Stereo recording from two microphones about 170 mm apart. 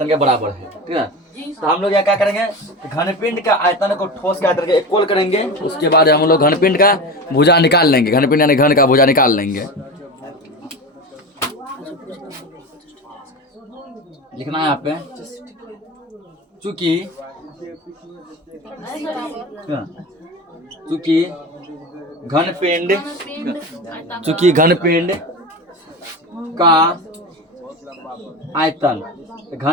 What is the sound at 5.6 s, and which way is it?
A man's voice, 70° left (ahead or behind).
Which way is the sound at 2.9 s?
20° left (ahead or behind).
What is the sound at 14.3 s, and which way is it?
A man's voice, 30° right (ahead or behind).